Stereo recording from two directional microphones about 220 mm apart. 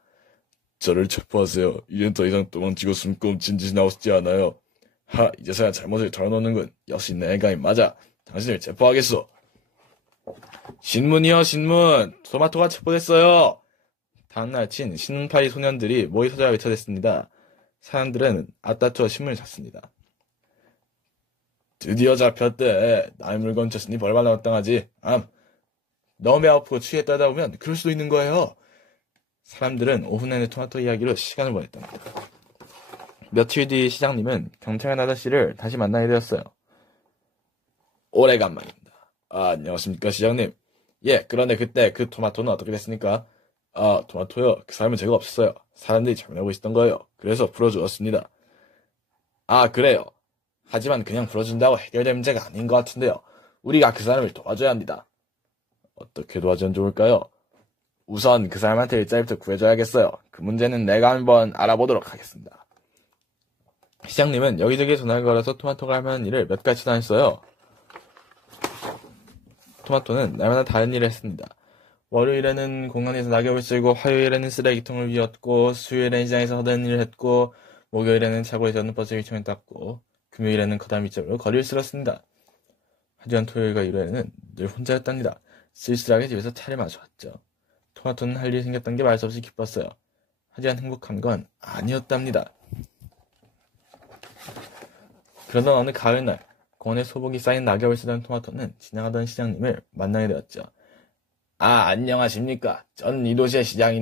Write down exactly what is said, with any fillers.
저를 체포하세요. 이젠 더 이상 도망치고 숨고 훔친 짓이 나오고 싶지 않아요. 하, 이제서야 잘못을 털어놓는군. 역시 내 감이 맞아. 당신을 체포하겠소. 신문이요, 신문. 토마토가 체포됐어요. 다음날 아침 신문파리 소년들이 모의 서재가 외쳐댔습니다. 사람들은 앞다투어 신문을 샀습니다. 드디어 잡혔대. 남의 물건 훔쳤으니 벌받아 마땅하지. 암. 너무 배 아프고 취했다다 보면 그럴 수도 있는 거예요. 사람들은 오후 내내 토마토 이야기로 시간을 보냈답니다. 며칠 뒤 시장님은 경찰관 아저씨를 다시 만나게 되었어요. 오래간만입니다. 아, 안녕하십니까 시장님. 예, 그런데 그때 그 토마토는 어떻게 됐습니까? 아, 토마토요? 그 사람은 제가 없었어요. 사람들이 장난하고 있었던 거예요. 그래서 풀어주었습니다. 아, 그래요. 하지만 그냥 풀어준다고 해결될 문제가 아닌 것 같은데요. 우리가 그 사람을 도와줘야 합니다. 어떻게 도와주면 좋을까요? 우선 그 사람한테 일자리부터 구해줘야겠어요. 그 문제는 내가 한번 알아보도록 하겠습니다. 시장님은 여기저기 전화를 걸어서 토마토가 할 만한 일을 몇 가지 다녔어요. 토마토는 날마다 다른 일을 했습니다. 월요일에는 공원에서 낙엽을 쓸고, 화요일에는 쓰레기통을 비웠고, 수요일에는 시장에서 하던 일을 했고, 목요일에는 차고에서 있는 버스 일총을 닦고, 금요일에는 커다란 밑줄로 거리를 쓸었습니다. 하지만 토요일과 일요일에는 늘 혼자였답니다. 쓸쓸하게 집에서 차를 마셔왔죠. 토마토는 할 일이 생겼던 게 말 수 없이 기뻤어요. 하지만 행복한 건 아니었답니다. 그러던 어느 가을날, 공원에 소복이 쌓인 낙엽을 쓰던 토마토는 지나가던 시장님을 만나게 되었죠. 아, 안녕하십니까. 전 이 도시의 시장입니다.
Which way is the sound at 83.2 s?
50° left (ahead or behind).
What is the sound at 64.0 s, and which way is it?
A man's voice, 25° left (ahead or behind).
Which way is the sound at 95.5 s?
45° left (ahead or behind).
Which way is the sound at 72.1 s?
45° left (ahead or behind).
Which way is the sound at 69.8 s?
30° left (ahead or behind).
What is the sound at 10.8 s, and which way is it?
Speech, 35° left (ahead or behind).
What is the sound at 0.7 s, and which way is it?
Speech, 45° left (ahead or behind).